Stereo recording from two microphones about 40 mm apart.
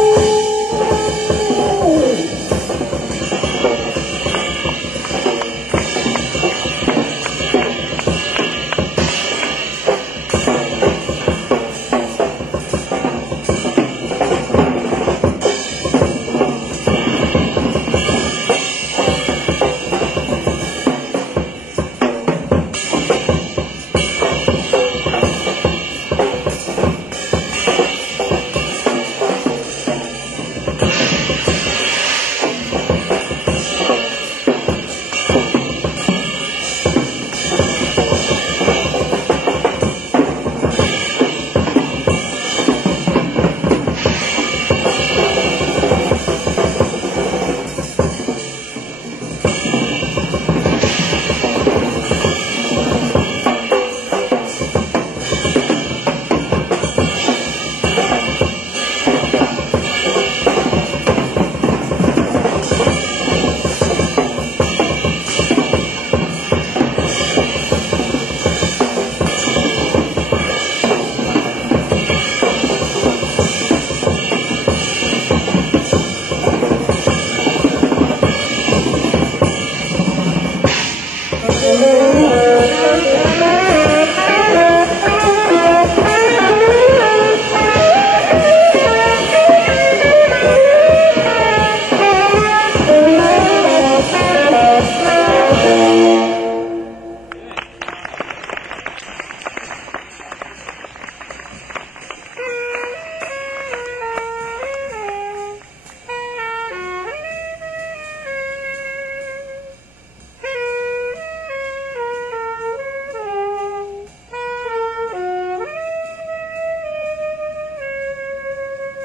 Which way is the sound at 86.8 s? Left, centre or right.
Right.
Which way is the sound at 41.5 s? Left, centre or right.
Right.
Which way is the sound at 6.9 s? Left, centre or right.
Right.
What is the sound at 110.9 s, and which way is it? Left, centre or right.
Music, right.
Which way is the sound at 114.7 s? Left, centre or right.
Right.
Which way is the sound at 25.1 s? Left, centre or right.
Right.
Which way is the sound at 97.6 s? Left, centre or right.
Centre.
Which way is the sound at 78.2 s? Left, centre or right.
Right.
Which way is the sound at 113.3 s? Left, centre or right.
Right.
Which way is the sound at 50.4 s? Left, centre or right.
Right.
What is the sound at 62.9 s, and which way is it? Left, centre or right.
Music, right.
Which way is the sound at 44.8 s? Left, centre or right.
Right.